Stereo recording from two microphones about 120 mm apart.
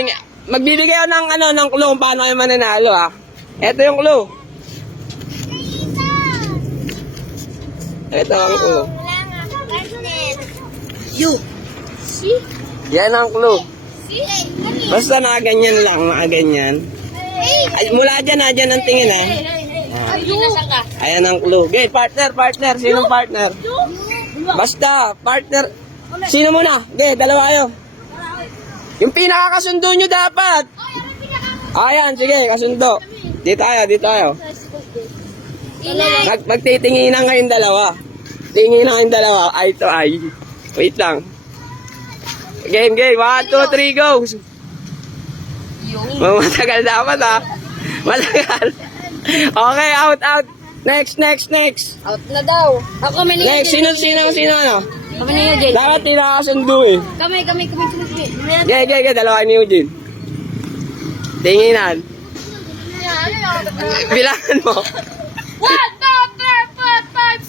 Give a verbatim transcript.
Magbibigay ako ng ano ng clue kung paano kayo mananalo ha. Ito yung clue. Ito ang clue. You. See? Yan ang clue. Basta nakaganyan lang, nakaganyan. Ay, mula dyan, na dyan ang tingin eh. Ah. Ayan ang clue. Okay, partner, partner. Sinong partner? Basta, partner. Sino muna? Okay, dalawa kayo. Yung pinakakasundo nyo dapat. Ayan, sige, kasundo. Dito tayo, dito tayo. Mag magtitinginan kayong dalawa. Tinginan kayong dalawa, eye to eye. Wait lang. Game, game. One, two, three, go. Matagal dapat ha. Matagal. Okay, out, out. Next, next, next. Out na daw. Ako kami niya. Next, sino, sino, sino, ano? Kami niya, Eugene. Dapat tinakasundo eh. Kami, kami, kami, kami. Okay, okay, okay. Dalawa ni Eugene. Tinginan. Bilangan mo. One, two, three, four, five,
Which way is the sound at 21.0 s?
90° right.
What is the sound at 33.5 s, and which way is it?
Speech, 90° right.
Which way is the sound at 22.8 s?
50° right (ahead or behind).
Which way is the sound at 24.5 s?
50° right (ahead or behind).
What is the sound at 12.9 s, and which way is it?
Speech, 25° right (ahead or behind).